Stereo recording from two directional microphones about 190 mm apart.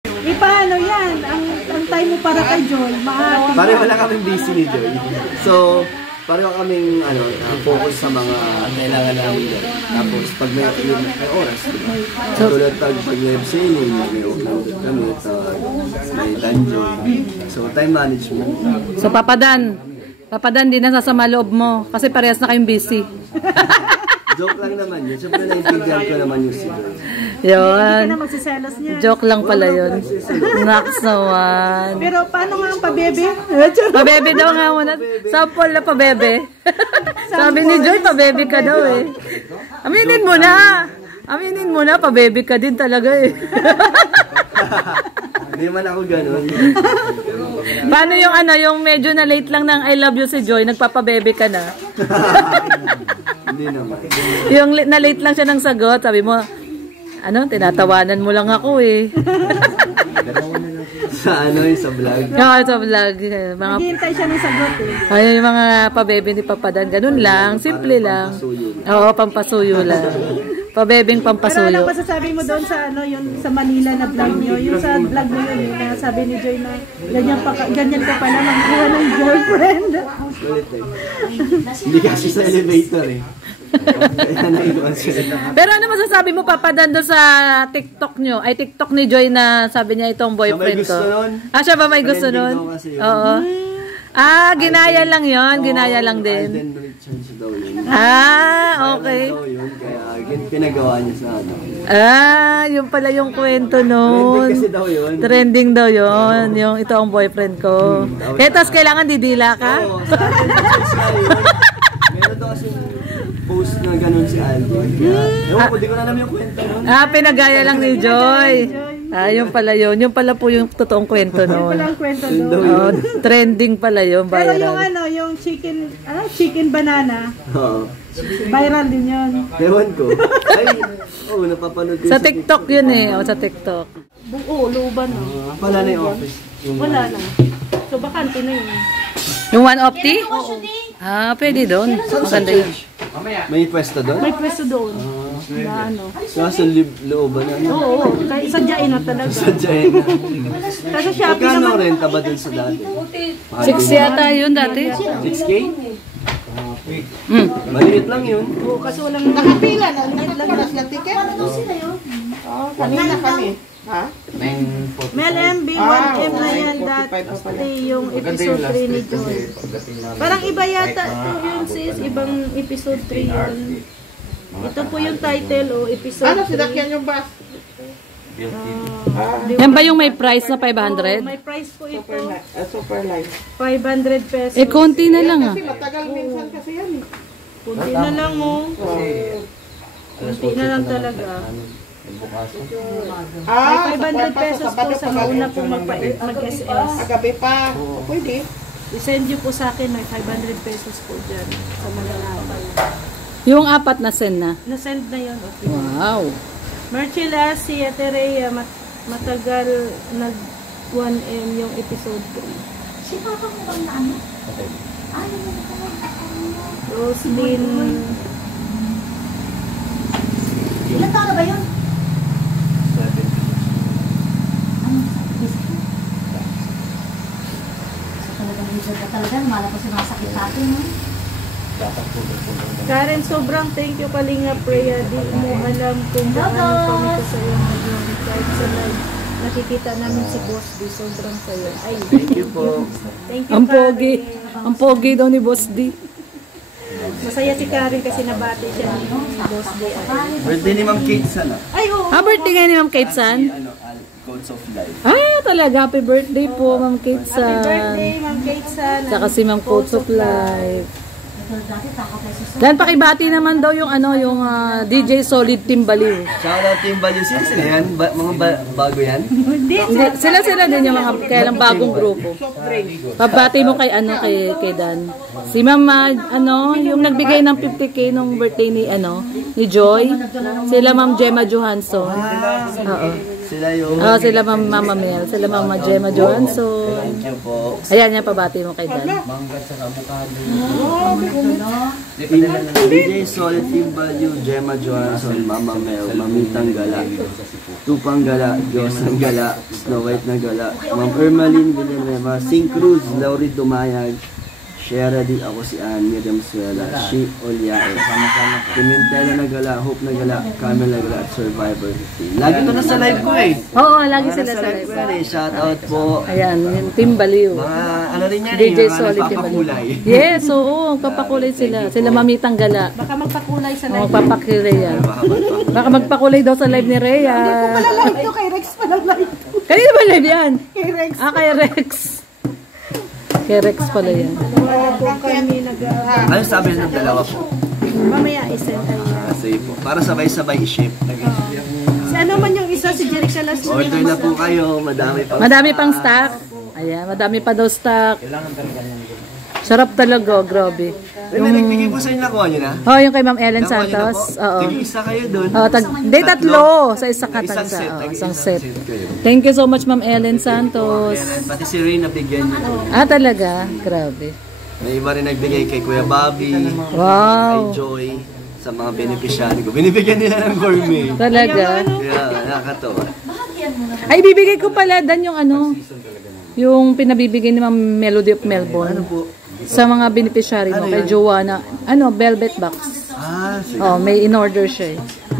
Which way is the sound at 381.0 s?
25° right (ahead or behind).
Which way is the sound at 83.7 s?
20° right (ahead or behind).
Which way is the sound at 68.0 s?
20° right (ahead or behind).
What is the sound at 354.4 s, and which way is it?
A woman's voice, 15° right (ahead or behind).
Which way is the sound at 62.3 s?
20° right (ahead or behind).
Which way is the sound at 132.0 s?
25° right (ahead or behind).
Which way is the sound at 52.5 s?
20° right (ahead or behind).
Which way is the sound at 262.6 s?
20° right (ahead or behind).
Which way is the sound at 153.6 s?
15° left (ahead or behind).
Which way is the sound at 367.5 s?
5° right (ahead or behind).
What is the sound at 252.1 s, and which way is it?
A woman's voice, 30° right (ahead or behind).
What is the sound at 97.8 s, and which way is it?
Speech, 15° right (ahead or behind).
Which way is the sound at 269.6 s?
20° right (ahead or behind).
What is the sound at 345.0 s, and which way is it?
A woman's voice, 15° right (ahead or behind).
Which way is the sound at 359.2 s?
30° right (ahead or behind).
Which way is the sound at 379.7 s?
20° right (ahead or behind).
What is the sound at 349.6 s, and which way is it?
A woman's voice, 15° right (ahead or behind).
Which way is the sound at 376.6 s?
Centre (ahead or behind).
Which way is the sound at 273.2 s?
25° right (ahead or behind).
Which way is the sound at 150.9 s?
10° left (ahead or behind).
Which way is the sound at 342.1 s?
10° right (ahead or behind).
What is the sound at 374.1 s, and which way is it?
Speech, centre (ahead or behind).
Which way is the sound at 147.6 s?
15° left (ahead or behind).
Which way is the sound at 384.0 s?
20° right (ahead or behind).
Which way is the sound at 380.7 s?
Centre (ahead or behind).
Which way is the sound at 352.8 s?
15° right (ahead or behind).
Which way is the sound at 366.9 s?
15° right (ahead or behind).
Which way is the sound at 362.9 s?
15° right (ahead or behind).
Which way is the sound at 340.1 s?
Centre (ahead or behind).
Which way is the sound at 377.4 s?
20° right (ahead or behind).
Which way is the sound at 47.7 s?
25° right (ahead or behind).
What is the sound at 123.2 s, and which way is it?
Speech, 25° right (ahead or behind).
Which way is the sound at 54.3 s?
20° right (ahead or behind).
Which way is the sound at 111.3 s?
20° right (ahead or behind).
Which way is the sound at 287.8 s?
25° right (ahead or behind).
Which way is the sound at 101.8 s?
20° right (ahead or behind).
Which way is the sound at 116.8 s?
20° right (ahead or behind).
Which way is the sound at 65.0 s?
20° right (ahead or behind).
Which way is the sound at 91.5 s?
20° right (ahead or behind).